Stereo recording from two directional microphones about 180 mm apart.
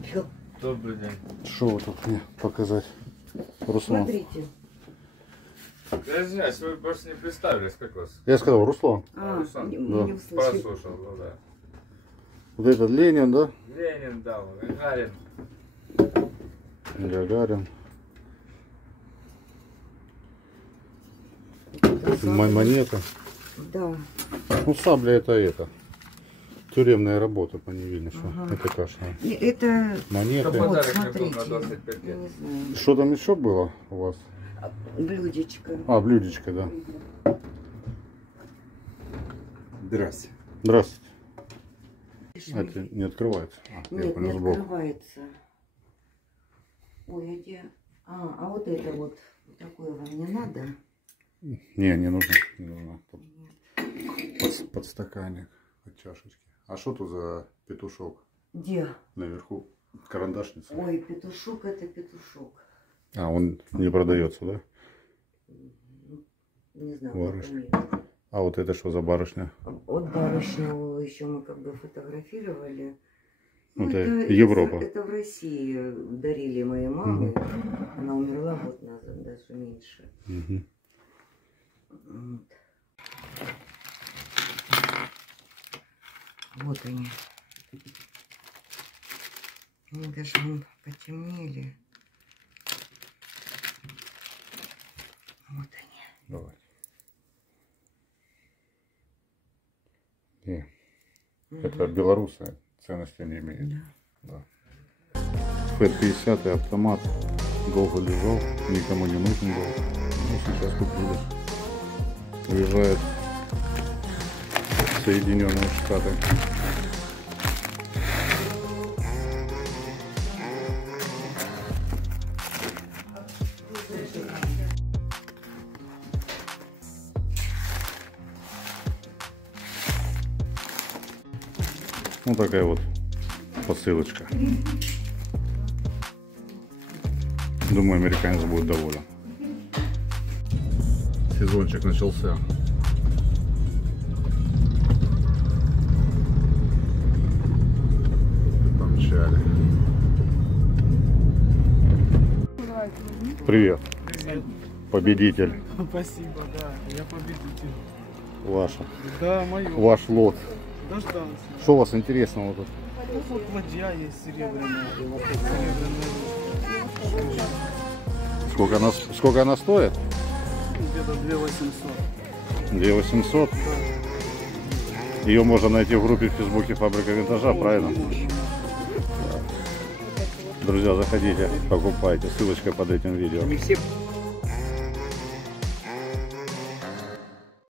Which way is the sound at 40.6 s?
35° right (ahead or behind).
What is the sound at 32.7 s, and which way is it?
Speech, 35° right (ahead or behind).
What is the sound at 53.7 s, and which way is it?
Cutlery, 15° left (ahead or behind).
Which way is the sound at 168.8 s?
5° right (ahead or behind).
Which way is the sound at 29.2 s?
40° left (ahead or behind).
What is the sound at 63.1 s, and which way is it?
Speech, 20° right (ahead or behind).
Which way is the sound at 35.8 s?
20° right (ahead or behind).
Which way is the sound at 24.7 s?
35° right (ahead or behind).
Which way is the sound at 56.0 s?
Centre (ahead or behind).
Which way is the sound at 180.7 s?
5° right (ahead or behind).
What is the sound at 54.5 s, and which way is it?
Speech, 20° right (ahead or behind).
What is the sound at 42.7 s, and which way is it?
Speech, 25° right (ahead or behind).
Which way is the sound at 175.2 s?
5° right (ahead or behind).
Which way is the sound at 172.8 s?
5° right (ahead or behind).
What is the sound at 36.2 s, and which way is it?
Speech, 35° right (ahead or behind).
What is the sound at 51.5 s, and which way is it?
Speech, 10° right (ahead or behind).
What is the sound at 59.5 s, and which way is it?
Speech, 5° left (ahead or behind).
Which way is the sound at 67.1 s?
20° right (ahead or behind).